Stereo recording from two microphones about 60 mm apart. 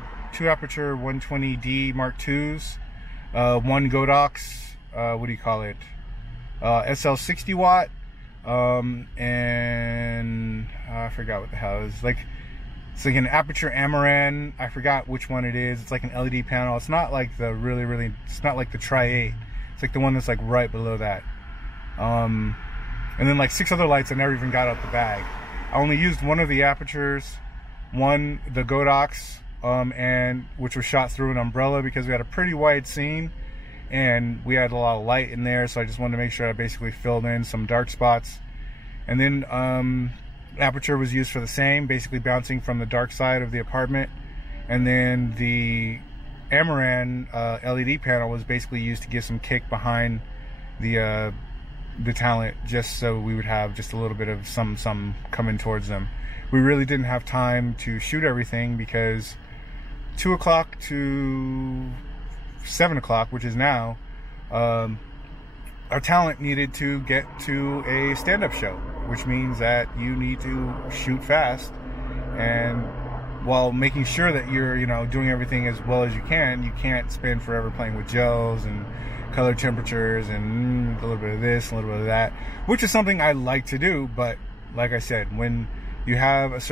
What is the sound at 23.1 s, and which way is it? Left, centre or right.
Speech, left.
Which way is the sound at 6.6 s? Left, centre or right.
Left.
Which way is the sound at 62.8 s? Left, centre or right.
Left.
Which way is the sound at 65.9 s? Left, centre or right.
Left.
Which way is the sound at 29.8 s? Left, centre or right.
Left.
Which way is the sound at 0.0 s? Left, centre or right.
Left.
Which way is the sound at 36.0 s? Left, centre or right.
Left.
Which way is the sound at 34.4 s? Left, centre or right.
Left.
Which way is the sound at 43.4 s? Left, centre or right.
Left.